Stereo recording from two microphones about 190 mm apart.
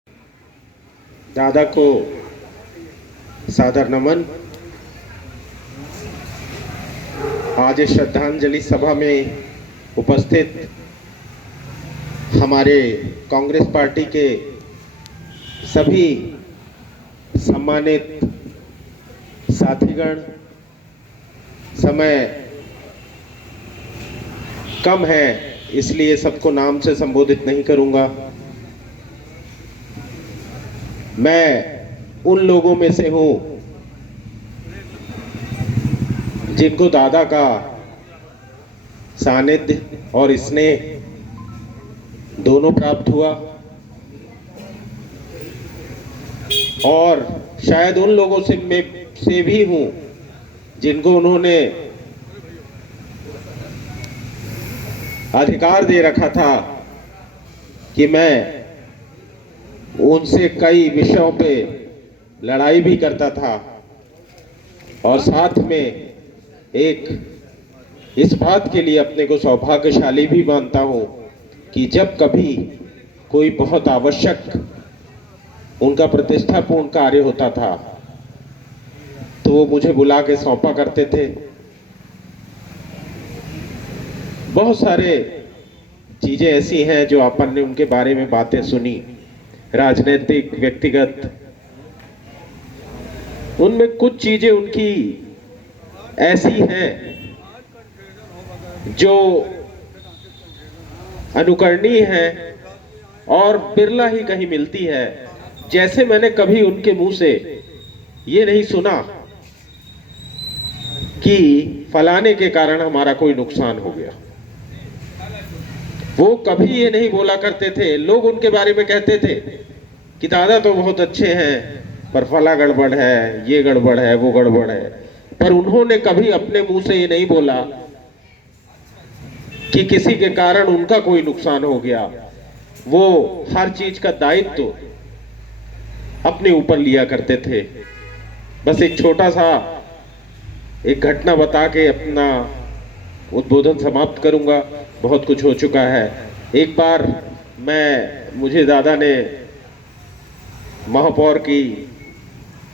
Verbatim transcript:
दादा को सादर नमन। आज श्रद्धांजलि सभा में उपस्थित हमारे कांग्रेस पार्टी के सभी सम्मानित साथीगण, समय कम है इसलिए सबको नाम से संबोधित नहीं करूंगा। मैं उन लोगों में से हूं जिनको दादा का सानिध्य और स्नेह दोनों प्राप्त हुआ, और शायद उन लोगों से मैं से भी हूं जिनको उन्होंने अधिकार दे रखा था कि मैं उनसे कई विषयों पे लड़ाई भी करता था, और साथ में एक इस बात के लिए अपने को सौभाग्यशाली भी मानता हूं कि जब कभी कोई बहुत आवश्यक उनका प्रतिष्ठापूर्ण कार्य होता था तो वो मुझे बुला के सौंपा करते थे। बहुत सारे चीजें ऐसी हैं जो अपन ने उनके बारे में बातें सुनी, राजनीतिक, व्यक्तिगत, उनमें कुछ चीजें उनकी ऐसी हैं जो अनुकरणीय है और बिरला ही कहीं मिलती है। जैसे मैंने कभी उनके मुंह से ये नहीं सुना कि फलाने के कारण हमारा कोई नुकसान हो गया। वो कभी ये नहीं बोला करते थे। लोग उनके बारे में कहते थे कि दादा तो बहुत अच्छे हैं पर फला गड़बड़ है, ये गड़बड़ है, वो गड़बड़ है, पर उन्होंने कभी अपने मुंह से ये नहीं बोला कि किसी के कारण उनका कोई नुकसान हो गया। वो हर चीज का दायित्व तो अपने ऊपर लिया करते थे। बस एक छोटा सा एक घटना बता के अपना उद्बोधन समाप्त करूंगा, बहुत कुछ हो चुका है। एक बार मैं मुझे दादा ने महापौर की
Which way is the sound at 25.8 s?
55° left (ahead or behind).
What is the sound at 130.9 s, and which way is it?
A man's voice, 55° left (ahead or behind).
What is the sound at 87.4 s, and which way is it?
Speech, 30° left (ahead or behind).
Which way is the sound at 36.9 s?
55° left (ahead or behind).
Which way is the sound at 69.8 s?
25° left (ahead or behind).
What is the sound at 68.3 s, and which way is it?
A man's voice, 60° left (ahead or behind).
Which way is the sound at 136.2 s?
50° left (ahead or behind).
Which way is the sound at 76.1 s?
45° left (ahead or behind).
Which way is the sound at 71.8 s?
30° left (ahead or behind).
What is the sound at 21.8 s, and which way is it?
A man's voice, 30° left (ahead or behind).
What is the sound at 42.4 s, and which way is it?
Speech, 60° left (ahead or behind).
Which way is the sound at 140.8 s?
60° left (ahead or behind).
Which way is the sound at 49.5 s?
65° left (ahead or behind).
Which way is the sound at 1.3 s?
55° left (ahead or behind).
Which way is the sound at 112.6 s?
45° left (ahead or behind).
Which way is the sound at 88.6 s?
35° left (ahead or behind).